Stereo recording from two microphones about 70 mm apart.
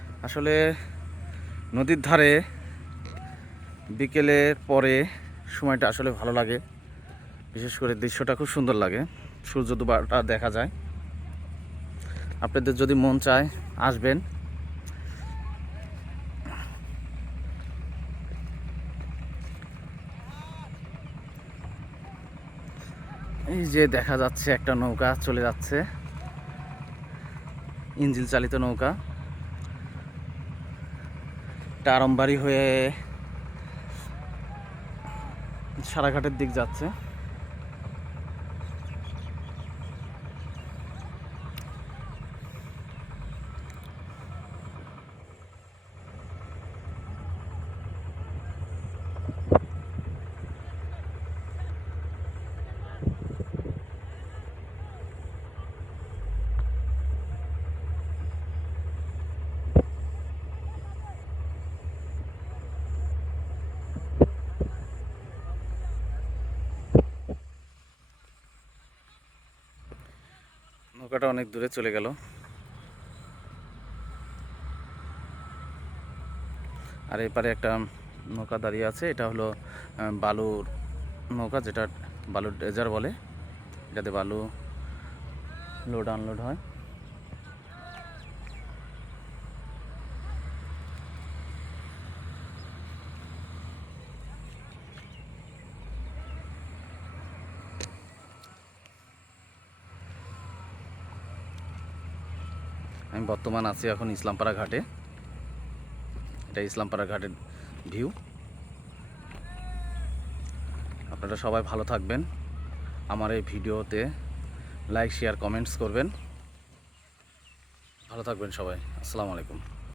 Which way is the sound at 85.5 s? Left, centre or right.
Left.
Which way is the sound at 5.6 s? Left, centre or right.
Left.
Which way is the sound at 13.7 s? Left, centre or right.
Left.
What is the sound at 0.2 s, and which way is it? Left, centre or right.
Speech, left.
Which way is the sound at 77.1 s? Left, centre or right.
Centre.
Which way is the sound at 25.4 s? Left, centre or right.
Left.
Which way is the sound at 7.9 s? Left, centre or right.
Centre.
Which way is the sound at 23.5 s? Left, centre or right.
Left.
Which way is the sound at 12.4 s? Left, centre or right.
Left.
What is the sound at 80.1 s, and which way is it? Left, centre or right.
Speech, centre.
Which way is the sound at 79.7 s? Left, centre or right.
Centre.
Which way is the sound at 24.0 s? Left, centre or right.
Left.